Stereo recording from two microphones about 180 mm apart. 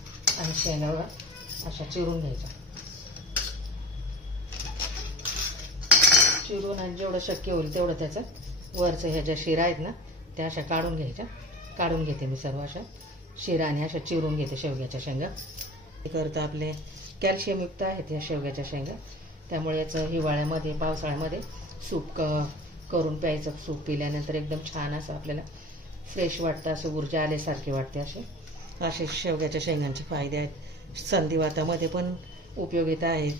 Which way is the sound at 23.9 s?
50° right (ahead or behind).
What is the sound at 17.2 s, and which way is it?
Speech, 60° right (ahead or behind).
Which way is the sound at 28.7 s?
65° right (ahead or behind).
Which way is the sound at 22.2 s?
50° right (ahead or behind).